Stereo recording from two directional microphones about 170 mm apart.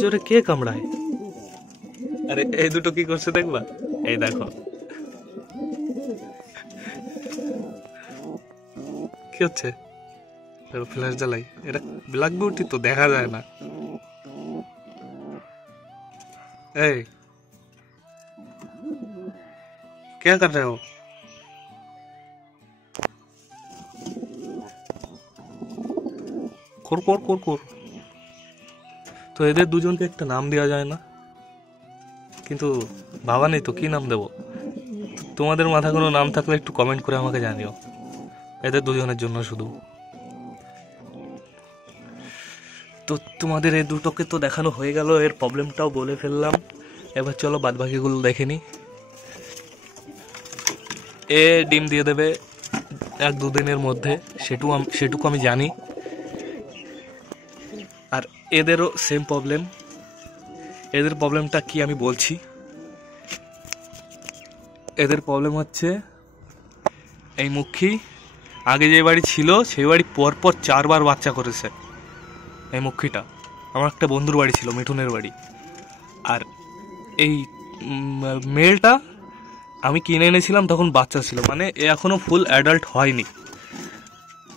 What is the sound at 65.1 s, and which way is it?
Speech, 15° left (ahead or behind).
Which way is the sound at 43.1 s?
10° right (ahead or behind).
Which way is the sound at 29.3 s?
Centre (ahead or behind).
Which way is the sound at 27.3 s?
5° left (ahead or behind).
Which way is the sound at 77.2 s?
15° left (ahead or behind).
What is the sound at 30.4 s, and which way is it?
A man's voice, 5° right (ahead or behind).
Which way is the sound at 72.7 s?
5° left (ahead or behind).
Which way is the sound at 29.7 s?
20° right (ahead or behind).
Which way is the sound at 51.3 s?
5° left (ahead or behind).